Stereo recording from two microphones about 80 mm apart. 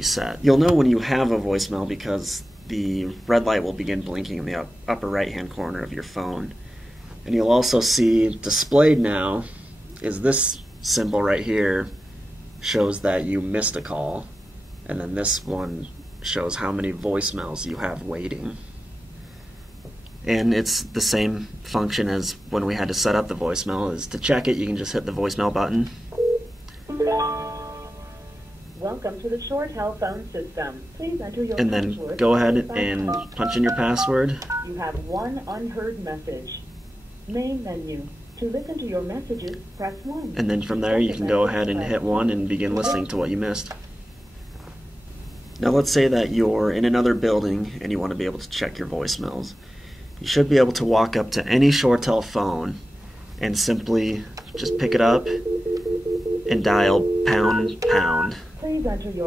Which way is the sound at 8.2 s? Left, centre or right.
Centre.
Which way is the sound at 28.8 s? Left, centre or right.
Right.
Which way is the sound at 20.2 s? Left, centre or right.
Centre.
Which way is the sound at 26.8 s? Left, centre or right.
Right.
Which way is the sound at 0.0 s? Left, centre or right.
Centre.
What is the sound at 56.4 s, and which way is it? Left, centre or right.
Speech, centre.